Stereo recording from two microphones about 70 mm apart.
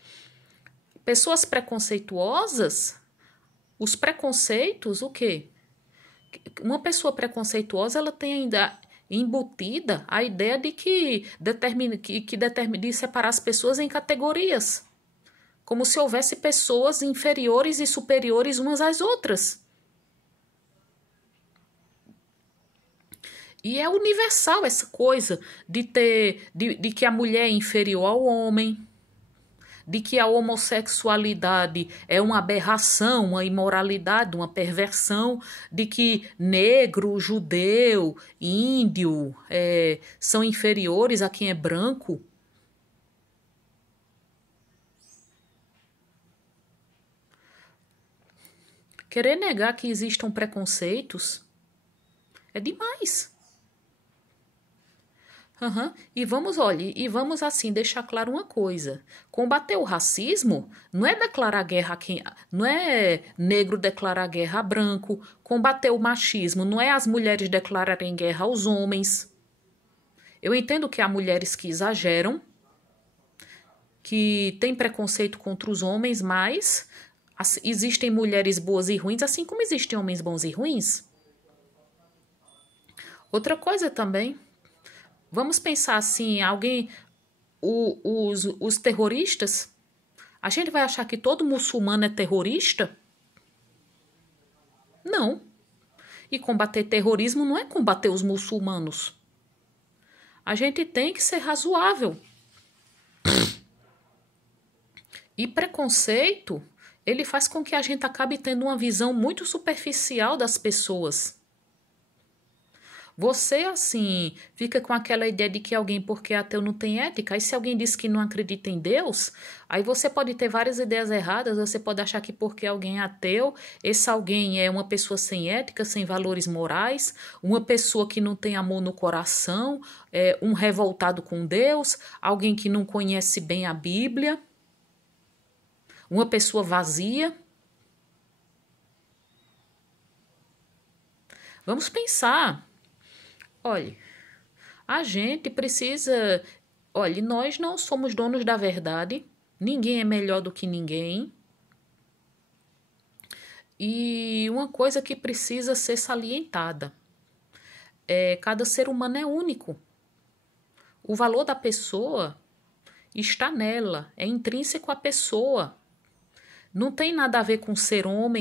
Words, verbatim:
Pessoas preconceituosas, os preconceitos, o quê? Uma pessoa preconceituosa, ela tem ainda embutida a ideia de que determina, que, que determina, de separar as pessoas em categorias, como se houvesse pessoas inferiores e superiores umas às outras. E é universal essa coisa de ter, de, de que a mulher é inferior ao homem, de que a homossexualidade é uma aberração, uma imoralidade, uma perversão, de que negro, judeu, índio é, são inferiores a quem é branco. Querer negar que existam preconceitos é demais. Uhum. E vamos, olha, e vamos assim deixar claro uma coisa. Combater o racismo não é declarar guerra a quem, não é negro declarar guerra a branco. Combater o machismo não é as mulheres declararem guerra aos homens. Eu entendo que há mulheres que exageram, que têm preconceito contra os homens, mas existem mulheres boas e ruins, assim como existem homens bons e ruins. Outra coisa também, vamos pensar assim, alguém, o, os, os terroristas, a gente vai achar que todo muçulmano é terrorista? Não. E combater terrorismo não é combater os muçulmanos. A gente tem que ser razoável. E preconceito, ele faz com que a gente acabe tendo uma visão muito superficial das pessoas. Você, assim, fica com aquela ideia de que alguém, porque é ateu, não tem ética. E se alguém diz que não acredita em Deus, aí você pode ter várias ideias erradas. Você pode achar que porque alguém é ateu, esse alguém é uma pessoa sem ética, sem valores morais, uma pessoa que não tem amor no coração, é, um revoltado com Deus, alguém que não conhece bem a Bíblia, uma pessoa vazia. Vamos pensar. Olha, a gente precisa... Olha, nós não somos donos da verdade. Ninguém é melhor do que ninguém. E uma coisa que precisa ser salientada. É, cada ser humano é único. O valor da pessoa está nela. É intrínseco à pessoa. Não tem nada a ver com ser homem,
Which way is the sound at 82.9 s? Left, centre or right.
Right.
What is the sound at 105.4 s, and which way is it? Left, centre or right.
Speech, right.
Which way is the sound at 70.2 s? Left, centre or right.
Right.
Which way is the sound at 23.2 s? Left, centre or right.
Right.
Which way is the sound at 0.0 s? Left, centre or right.
Right.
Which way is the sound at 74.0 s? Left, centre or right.
Right.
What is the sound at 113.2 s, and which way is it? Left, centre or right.
Speech, right.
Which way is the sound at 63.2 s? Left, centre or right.
Right.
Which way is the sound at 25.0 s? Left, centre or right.
Right.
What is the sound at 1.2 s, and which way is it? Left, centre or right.
A woman's voice, right.